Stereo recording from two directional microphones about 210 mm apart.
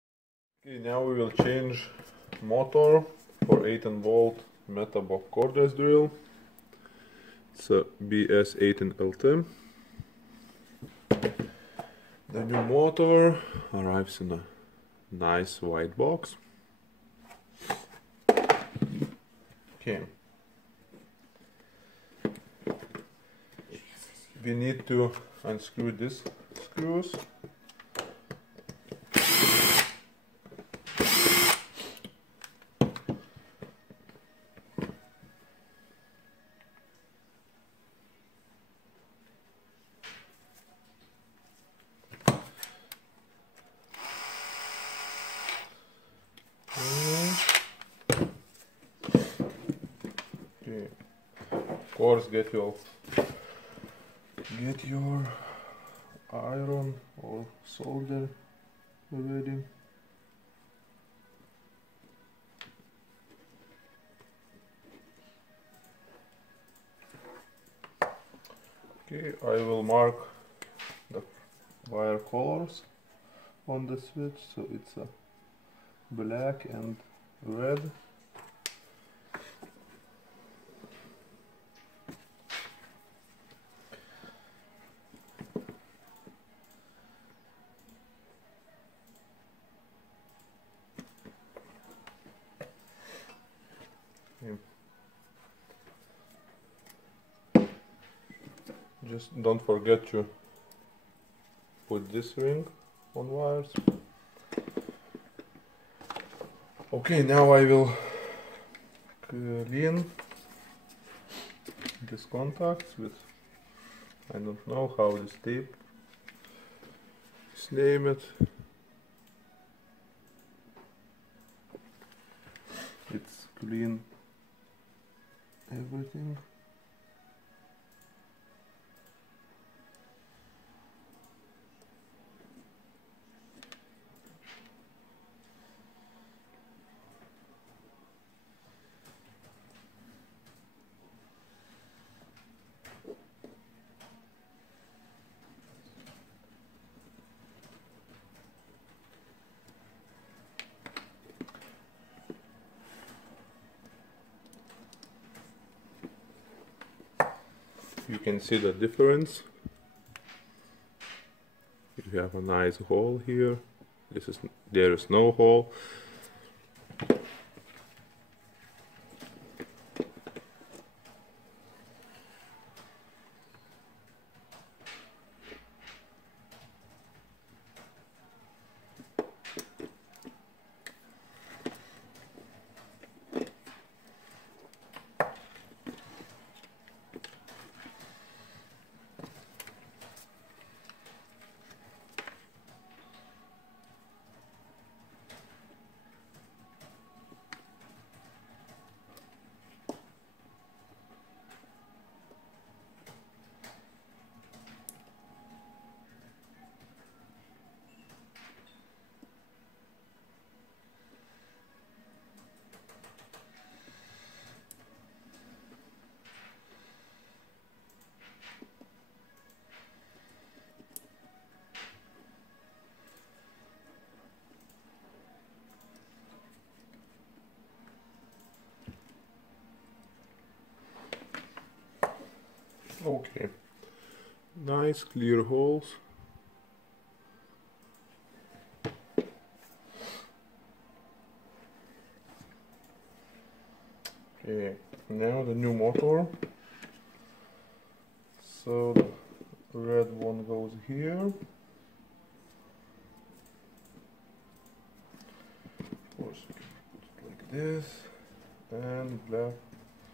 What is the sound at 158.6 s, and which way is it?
Speech, 35° left (ahead or behind).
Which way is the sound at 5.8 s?
30° left (ahead or behind).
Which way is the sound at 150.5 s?
10° left (ahead or behind).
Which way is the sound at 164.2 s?
90° left.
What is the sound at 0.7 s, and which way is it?
Speech, 25° left (ahead or behind).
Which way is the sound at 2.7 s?
20° left (ahead or behind).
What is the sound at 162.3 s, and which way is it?
Speech, 65° left (ahead or behind).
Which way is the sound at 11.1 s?
15° left (ahead or behind).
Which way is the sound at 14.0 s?
45° left (ahead or behind).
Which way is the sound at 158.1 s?
25° left (ahead or behind).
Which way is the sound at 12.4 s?
30° left (ahead or behind).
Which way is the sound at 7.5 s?
45° left (ahead or behind).